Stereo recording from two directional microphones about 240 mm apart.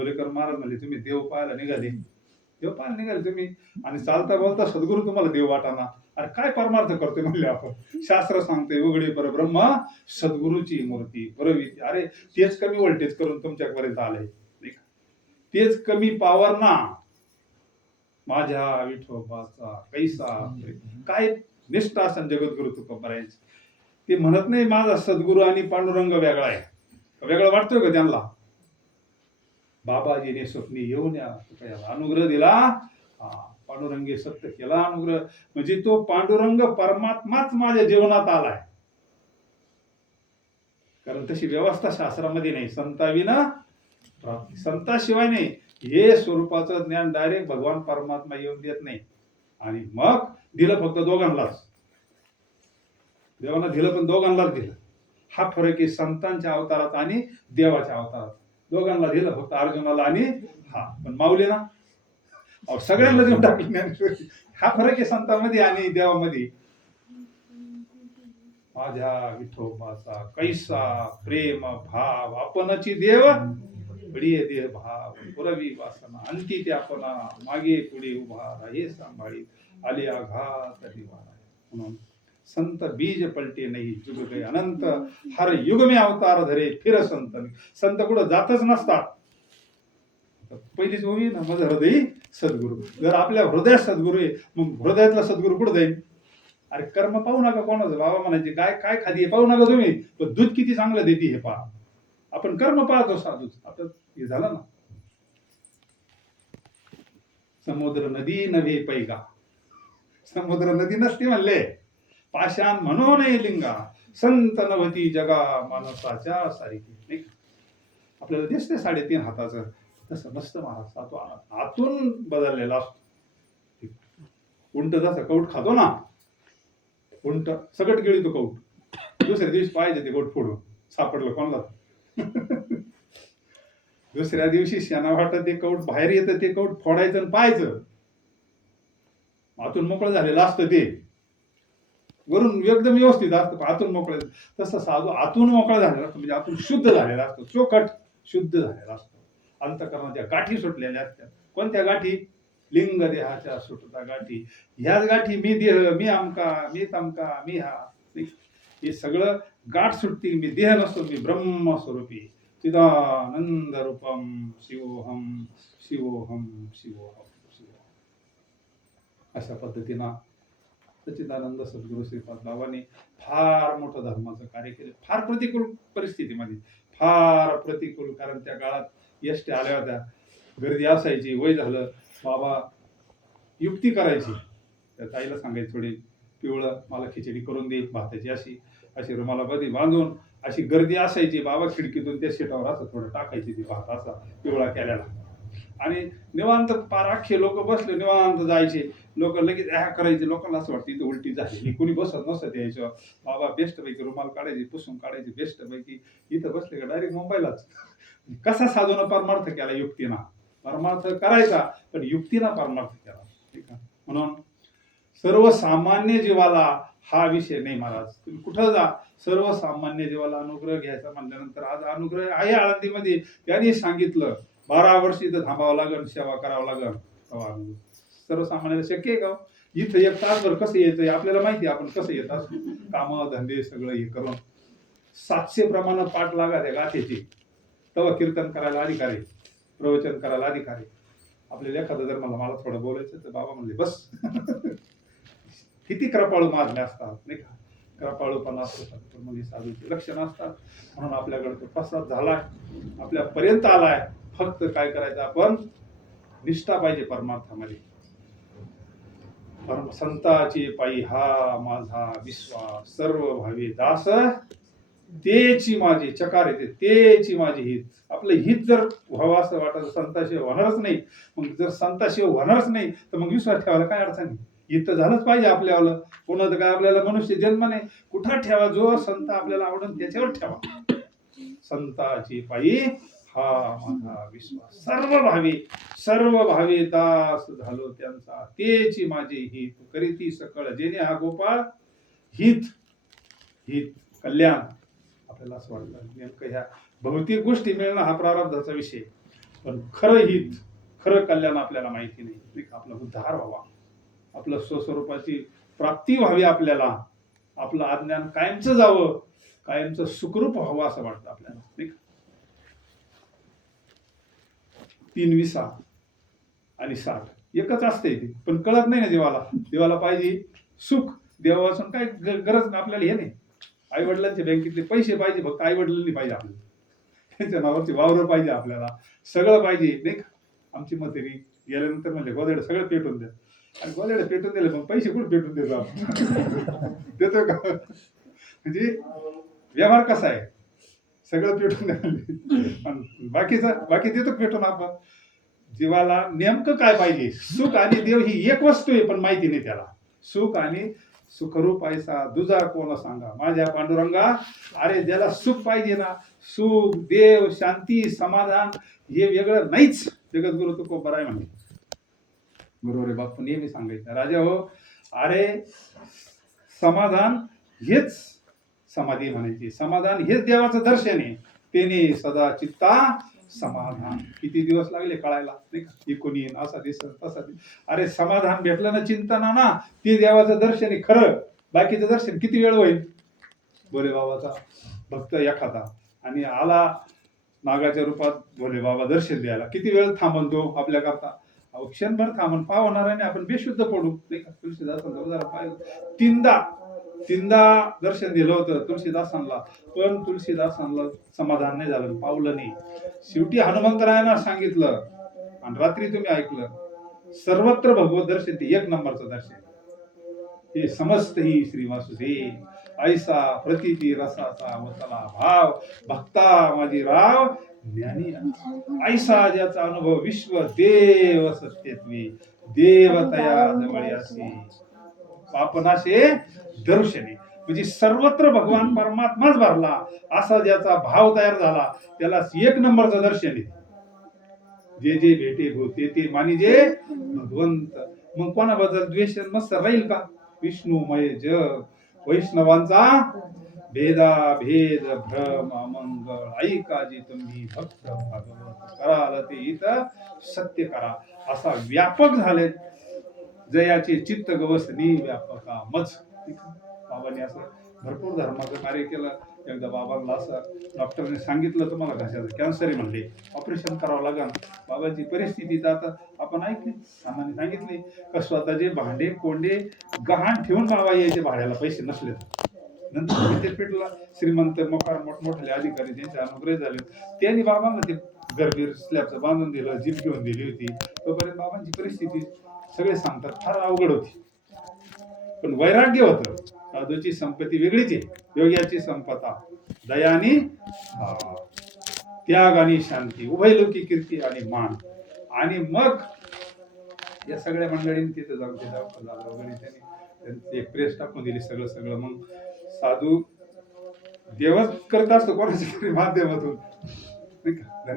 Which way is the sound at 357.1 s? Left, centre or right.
Left.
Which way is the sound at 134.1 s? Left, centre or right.
Left.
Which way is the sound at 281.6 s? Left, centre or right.
Left.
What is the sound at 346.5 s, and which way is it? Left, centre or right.
Speech, left.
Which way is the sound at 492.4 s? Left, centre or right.
Left.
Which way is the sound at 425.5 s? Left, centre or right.
Left.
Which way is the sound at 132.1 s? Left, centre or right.
Left.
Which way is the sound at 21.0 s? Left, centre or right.
Left.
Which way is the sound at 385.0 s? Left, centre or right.
Left.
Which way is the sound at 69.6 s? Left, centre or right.
Left.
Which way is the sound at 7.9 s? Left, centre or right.
Left.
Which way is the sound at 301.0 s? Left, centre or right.
Left.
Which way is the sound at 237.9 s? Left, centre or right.
Left.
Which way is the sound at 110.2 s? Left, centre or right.
Left.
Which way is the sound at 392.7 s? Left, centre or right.
Left.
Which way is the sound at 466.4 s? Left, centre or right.
Left.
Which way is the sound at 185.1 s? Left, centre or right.
Left.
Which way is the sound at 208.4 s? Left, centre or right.
Left.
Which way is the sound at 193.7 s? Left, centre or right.
Left.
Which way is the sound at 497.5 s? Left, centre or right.
Left.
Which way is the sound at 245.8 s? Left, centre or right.
Left.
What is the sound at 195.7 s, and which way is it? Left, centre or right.
Speech, left.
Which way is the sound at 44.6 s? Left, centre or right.
Left.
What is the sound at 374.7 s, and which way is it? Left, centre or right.
Speech, left.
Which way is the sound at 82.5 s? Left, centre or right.
Left.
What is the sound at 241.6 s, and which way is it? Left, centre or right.
Speech, left.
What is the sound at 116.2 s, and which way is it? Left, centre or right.
Speech, left.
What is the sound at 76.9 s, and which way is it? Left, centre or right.
A man's voice, left.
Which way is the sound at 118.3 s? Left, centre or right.
Left.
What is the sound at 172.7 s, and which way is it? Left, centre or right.
A man's voice, left.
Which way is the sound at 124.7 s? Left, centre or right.
Left.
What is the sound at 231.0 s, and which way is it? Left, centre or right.
Speech, left.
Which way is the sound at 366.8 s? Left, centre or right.
Left.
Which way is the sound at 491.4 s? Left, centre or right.
Left.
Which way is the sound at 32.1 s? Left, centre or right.
Left.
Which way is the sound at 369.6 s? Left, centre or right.
Left.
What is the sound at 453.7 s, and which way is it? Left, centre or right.
Speech, left.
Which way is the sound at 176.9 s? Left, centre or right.
Left.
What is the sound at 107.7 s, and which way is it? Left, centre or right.
A man's voice, left.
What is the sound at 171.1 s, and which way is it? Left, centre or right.
A man's voice, left.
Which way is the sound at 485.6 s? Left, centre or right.
Left.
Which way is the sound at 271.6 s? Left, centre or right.
Left.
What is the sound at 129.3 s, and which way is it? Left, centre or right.
Speech, left.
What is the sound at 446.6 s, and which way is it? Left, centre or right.
Speech, left.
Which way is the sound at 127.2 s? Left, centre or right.
Left.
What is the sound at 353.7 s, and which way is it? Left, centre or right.
Speech, left.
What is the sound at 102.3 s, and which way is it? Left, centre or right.
A man's voice, left.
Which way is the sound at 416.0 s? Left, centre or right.
Left.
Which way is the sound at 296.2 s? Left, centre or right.
Left.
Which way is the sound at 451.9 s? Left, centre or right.
Left.